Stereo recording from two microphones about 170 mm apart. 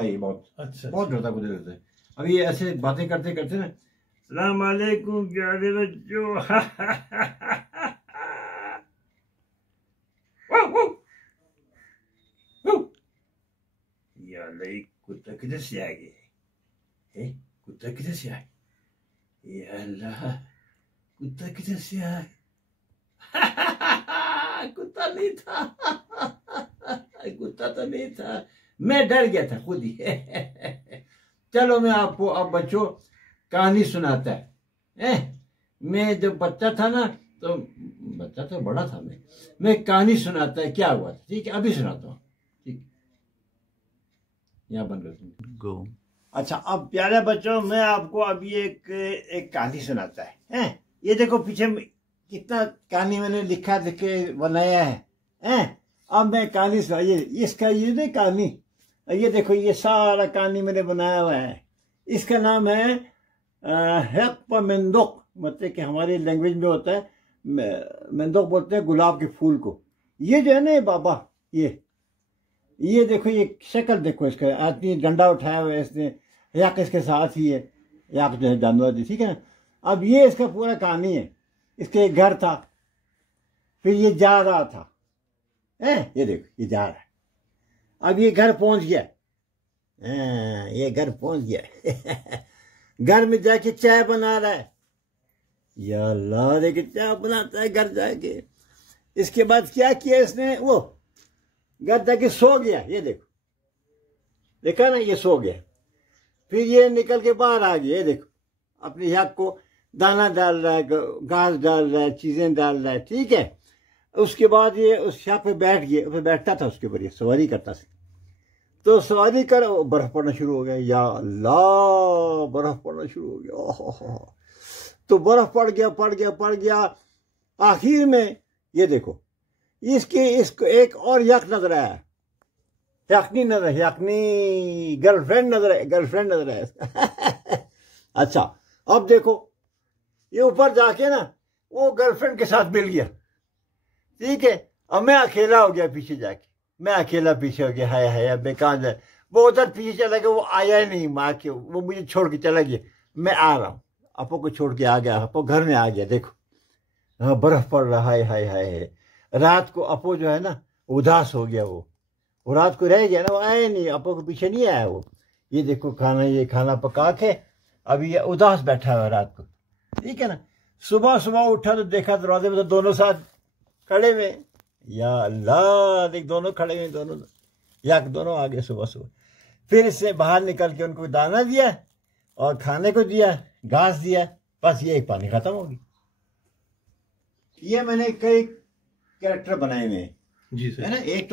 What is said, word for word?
बहुत अच्छा बहुत डरता कुछ रहता है। अभी ऐसे बातें करते करते ना, अस्सलाम वालेकुम प्यारे बच्चों यार कुत्ता किधर से आ गया? कुत्ता किधर से आए? या अल्लाह, कुत्ता किधर से आए? कुत्ता नहीं था, कुत्ता तो नहीं था, मैं डर गया था खुद ही। चलो मैं आपको अब बच्चों कहानी सुनाता है। मैं जब बच्चा था ना, तो बच्चा तो बड़ा था, मैं मैं कहानी सुनाता है क्या हुआ था। ठीक है, अभी सुनाता हूँ। ठीक, यहाँ बंद कर गो। अच्छा, अब प्यारे बच्चों मैं आपको अभी एक एक कहानी सुनाता है, हैं? ये देखो पीछे कितना कहानी मैंने लिखा लिखे बनाया है, हैं? अब मैं कहानी सुना, ये इसका ये दे कहानी, ये देखो ये सारा कहानी मैंने बनाया हुआ है। इसका नाम है हेप मेंदोक, मतलब कि हमारी लैंग्वेज में होता है मेंदोक, बोलते हैं गुलाब के फूल को। ये जो है ना बाबा, ये ये देखो ये शक्ल देखो इसका, आदमी डंडा उठाया हुआ है इसने, याक इसके साथ ही है, याक जो है जानवर जी, ठीक है ना। अब ये इसका पूरा कहानी है। इसके एक घर था, फिर ये जा रहा था, है ये देखो ये जा रहा है। अब ये घर पहुंच गया, हाँ ये घर पहुंच गया। घर में जाके चाय बना रहा है, या अल्लाह देखिए चाय बनाता है घर जाके। इसके बाद क्या किया इसने, वो घर जाके सो गया। ये देखो, देखा ना, ये सो गया। फिर ये निकल के बाहर आ गया, ये देखो अपने याक को दाना डाल रहा है, घास डाल रहा है, चीजें डाल रहा है, ठीक है। उसके बाद ये उस याक पे बैठ गया, पे बैठता था, उसके ऊपर ये सवारी करता था। तो सवारी कर बर्फ पड़ना शुरू हो गया, या अल्लाह बर्फ पड़ना शुरू हो गया। तो बर्फ पड़ गया पड़ गया पड़ गया आखिर में ये देखो इसके इसको एक और याक नजर आया, याकनी नजर, याकनी गर्लफ्रेंड नजर है, गर्लफ्रेंड नजर है। अच्छा, अब देखो ये ऊपर जाके ना वो गर्लफ्रेंड के साथ मिल गया, ठीक है। अब मैं अकेला हो गया पीछे जाके, मैं अकेला पीछे हो गया, हाय हाय अब मैं कहाँ जाए। वो उधर पीछे चला गया, वो आया ही नहीं माँ के, वो मुझे छोड़ के चला गया। मैं आ रहा हूँ, अपो को छोड़ के आ गया, अपो घर में आ गया। देखो हाँ बर्फ पड़ रहा है, हाय हाय। रात को अपो जो है ना उदास हो गया, वो वो रात को रह गया ना, वो आया नहीं, अपो के पीछे नहीं आया वो। ये देखो खाना, ये खाना पका के अभी ये उदास बैठा हुआ रात को, ठीक है ना। सुबह सुबह उठा तो देखा दरवाजे में तो दोनों साथ खड़े हुए, या अल्लाह देख दोनों खड़े हुए, दोनों याक दोनों आ गए सुबह सुबह। फिर इससे बाहर निकल के उनको दाना दिया और खाने को दिया, घास दिया, बस ये एक पानी खत्म होगी। ये मैंने कई कैरेक्टर बनाए हुए हैं, जी सर, है ना। एक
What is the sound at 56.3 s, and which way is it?
Speech, 45° right (ahead or behind).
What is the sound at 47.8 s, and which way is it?
Speech, centre (ahead or behind).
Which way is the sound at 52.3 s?
20° right (ahead or behind).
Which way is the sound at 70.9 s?
45° right (ahead or behind).